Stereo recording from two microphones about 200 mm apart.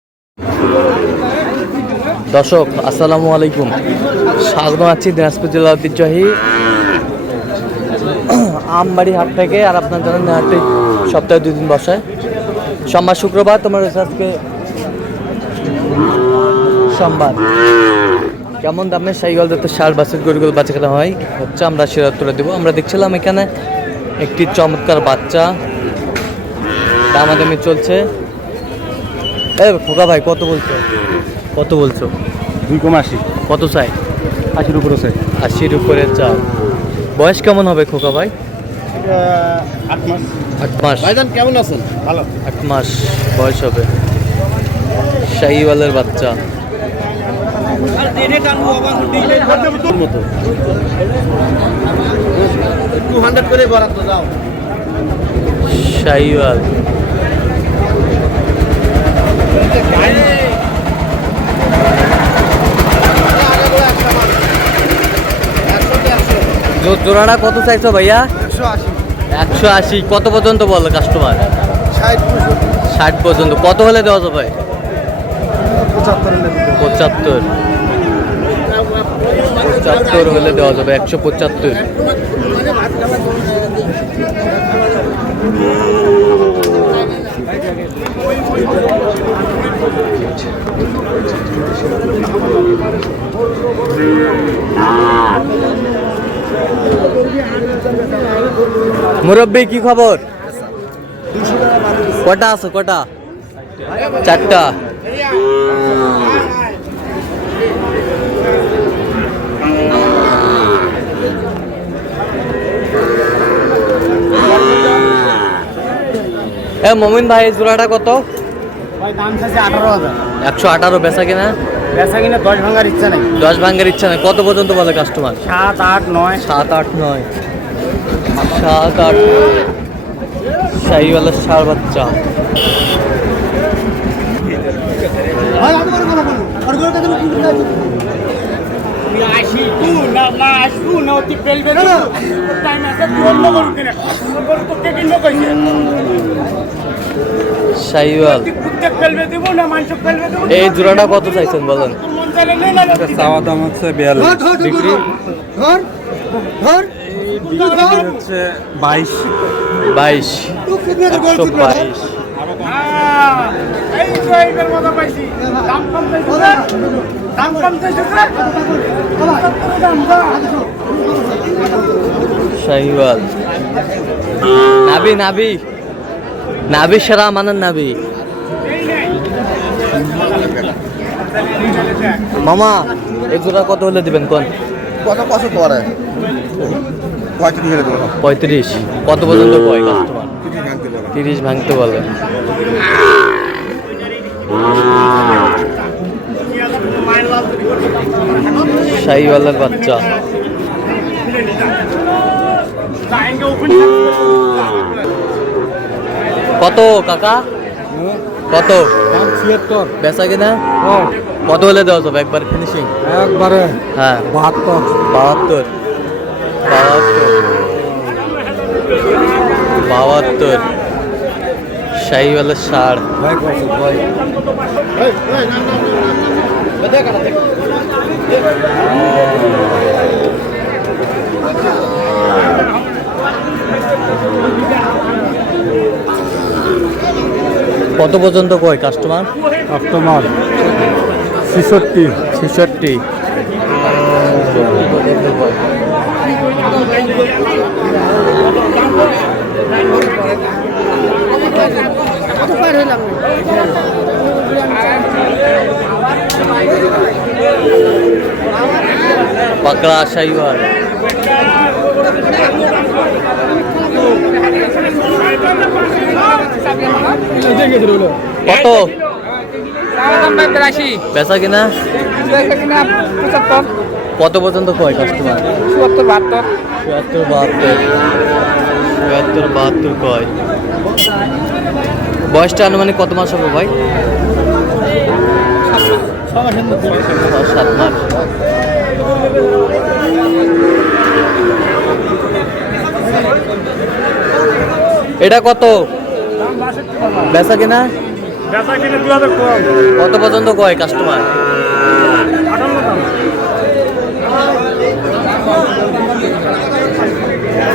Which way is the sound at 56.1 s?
Centre (ahead or behind).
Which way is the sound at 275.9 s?
15° right (ahead or behind).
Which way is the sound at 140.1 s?
45° left (ahead or behind).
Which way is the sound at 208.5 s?
Centre (ahead or behind).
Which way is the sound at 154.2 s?
55° right (ahead or behind).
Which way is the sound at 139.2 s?
50° left (ahead or behind).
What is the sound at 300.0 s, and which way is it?
Speech, 5° right (ahead or behind).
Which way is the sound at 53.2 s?
55° left (ahead or behind).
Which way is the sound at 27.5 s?
5° right (ahead or behind).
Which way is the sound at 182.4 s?
20° right (ahead or behind).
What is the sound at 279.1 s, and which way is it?
A man's voice, 5° right (ahead or behind).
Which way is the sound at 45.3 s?
Centre (ahead or behind).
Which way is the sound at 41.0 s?
40° left (ahead or behind).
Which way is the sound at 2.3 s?
Centre (ahead or behind).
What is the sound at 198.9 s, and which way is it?
Speech, centre (ahead or behind).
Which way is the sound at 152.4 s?
35° left (ahead or behind).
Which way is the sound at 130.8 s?
10° right (ahead or behind).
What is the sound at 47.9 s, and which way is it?
Speech, 40° right (ahead or behind).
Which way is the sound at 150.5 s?
Centre (ahead or behind).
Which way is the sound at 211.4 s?
10° right (ahead or behind).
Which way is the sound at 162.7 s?
Centre (ahead or behind).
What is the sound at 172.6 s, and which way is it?
A man's voice, 5° right (ahead or behind).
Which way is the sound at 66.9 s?
10° right (ahead or behind).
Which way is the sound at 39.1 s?
40° right (ahead or behind).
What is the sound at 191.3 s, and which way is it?
Speech, centre (ahead or behind).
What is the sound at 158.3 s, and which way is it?
Speech, 20° right (ahead or behind).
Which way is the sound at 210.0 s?
20° right (ahead or behind).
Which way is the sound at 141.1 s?
30° left (ahead or behind).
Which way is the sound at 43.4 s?
Centre (ahead or behind).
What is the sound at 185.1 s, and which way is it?
Speech, 15° right (ahead or behind).